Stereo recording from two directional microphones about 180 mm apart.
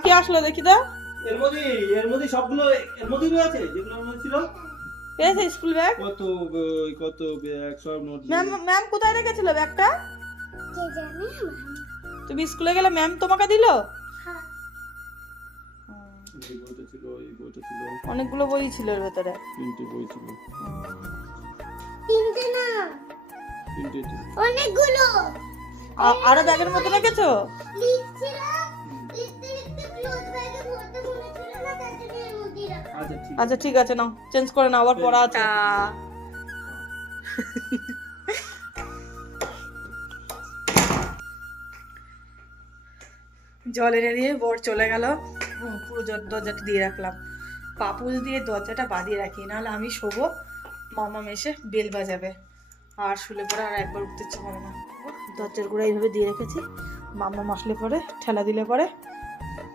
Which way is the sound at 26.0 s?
30° left (ahead or behind).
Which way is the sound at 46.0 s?
10° left (ahead or behind).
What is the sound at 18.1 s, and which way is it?
A child's voice, 25° left (ahead or behind).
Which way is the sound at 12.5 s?
30° left (ahead or behind).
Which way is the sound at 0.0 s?
30° left (ahead or behind).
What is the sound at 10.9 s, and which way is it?
Speech, 10° right (ahead or behind).